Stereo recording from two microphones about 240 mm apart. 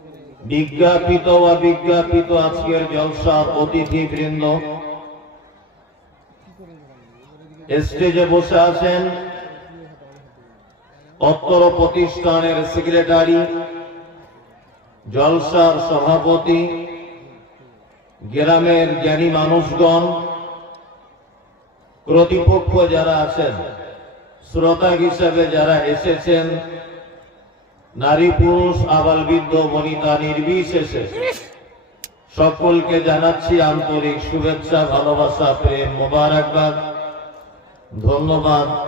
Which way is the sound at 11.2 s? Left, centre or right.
Left.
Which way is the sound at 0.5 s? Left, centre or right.
Left.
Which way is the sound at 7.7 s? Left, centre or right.
Left.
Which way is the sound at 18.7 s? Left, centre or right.
Left.